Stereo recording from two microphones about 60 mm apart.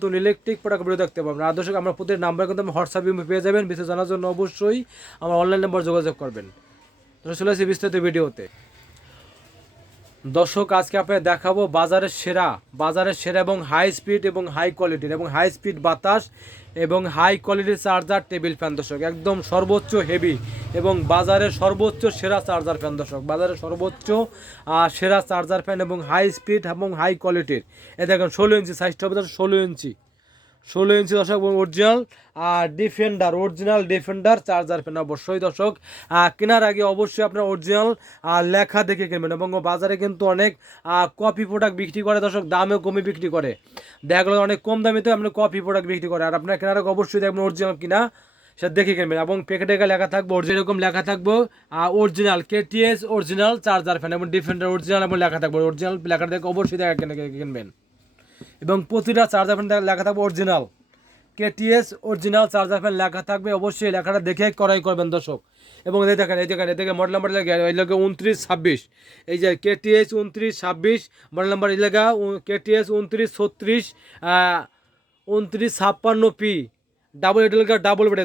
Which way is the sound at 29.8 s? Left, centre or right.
Right.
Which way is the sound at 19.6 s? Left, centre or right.
Right.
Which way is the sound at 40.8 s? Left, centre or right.
Right.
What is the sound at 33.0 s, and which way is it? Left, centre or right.
Speech, left.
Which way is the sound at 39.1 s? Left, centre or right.
Right.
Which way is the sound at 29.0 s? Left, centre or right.
Right.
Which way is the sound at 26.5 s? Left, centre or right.
Right.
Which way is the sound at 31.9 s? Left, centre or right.
Centre.